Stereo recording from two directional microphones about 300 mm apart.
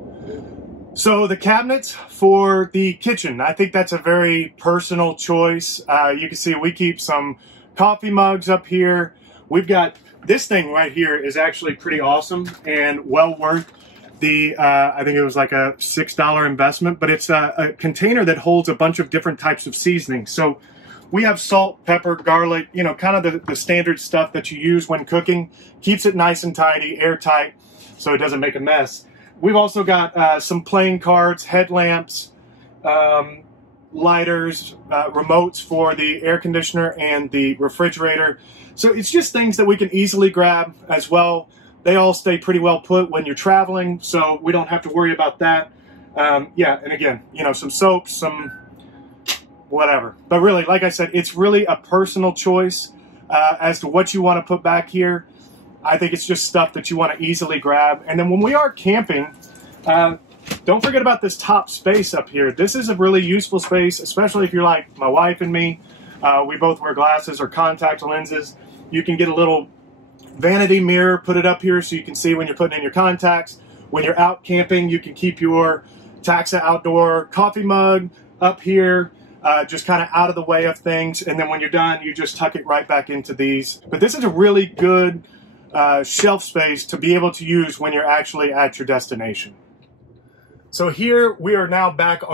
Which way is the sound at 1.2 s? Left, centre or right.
Centre.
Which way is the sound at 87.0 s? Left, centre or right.
Centre.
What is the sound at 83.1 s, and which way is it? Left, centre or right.
Speech, centre.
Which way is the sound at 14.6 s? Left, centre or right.
Centre.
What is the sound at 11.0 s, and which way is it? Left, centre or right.
Speech, centre.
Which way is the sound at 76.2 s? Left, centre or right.
Centre.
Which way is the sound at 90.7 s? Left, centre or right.
Centre.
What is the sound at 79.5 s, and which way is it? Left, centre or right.
Speech, centre.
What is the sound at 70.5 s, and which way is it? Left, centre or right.
Speech, centre.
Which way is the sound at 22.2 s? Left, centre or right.
Centre.